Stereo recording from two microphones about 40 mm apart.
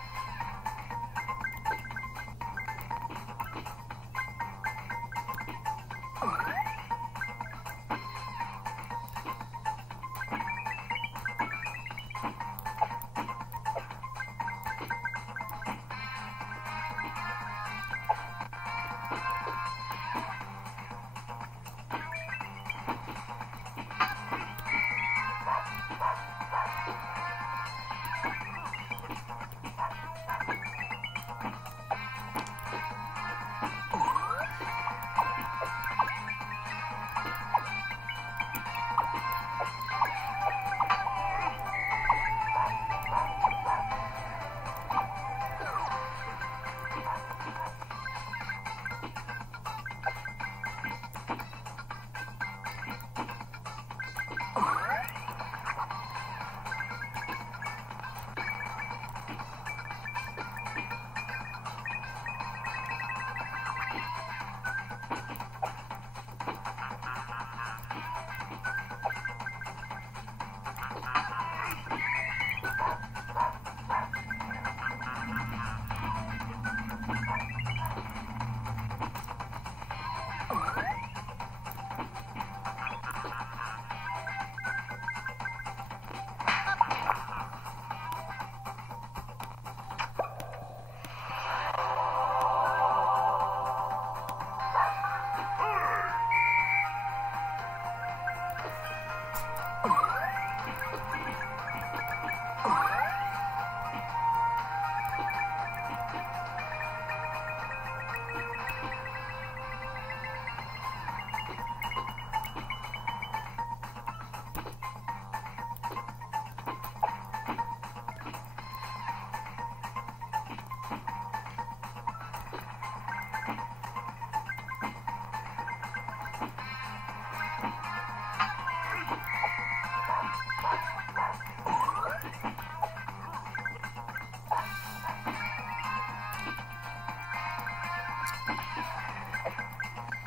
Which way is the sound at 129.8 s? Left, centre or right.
Left.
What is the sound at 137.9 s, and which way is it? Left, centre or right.
Music, centre.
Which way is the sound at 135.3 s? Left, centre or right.
Centre.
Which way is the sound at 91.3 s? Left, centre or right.
Right.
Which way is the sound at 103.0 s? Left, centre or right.
Left.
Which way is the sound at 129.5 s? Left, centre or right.
Centre.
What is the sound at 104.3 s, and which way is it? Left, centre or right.
Music, left.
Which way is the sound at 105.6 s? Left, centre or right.
Left.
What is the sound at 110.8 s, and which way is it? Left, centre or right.
Music, left.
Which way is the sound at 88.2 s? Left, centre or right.
Right.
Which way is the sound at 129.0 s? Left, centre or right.
Left.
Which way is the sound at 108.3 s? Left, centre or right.
Left.